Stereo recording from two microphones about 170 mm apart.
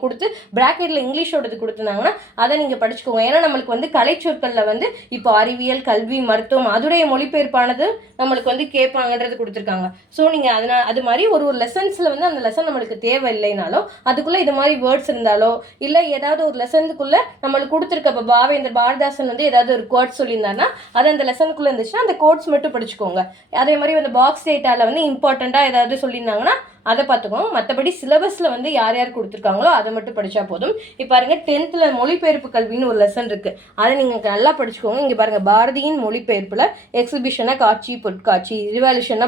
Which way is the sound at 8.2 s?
40° right (ahead or behind).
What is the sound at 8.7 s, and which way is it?
A woman's voice, 60° right (ahead or behind).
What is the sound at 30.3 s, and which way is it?
A woman's voice, 40° right (ahead or behind).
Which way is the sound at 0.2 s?
20° right (ahead or behind).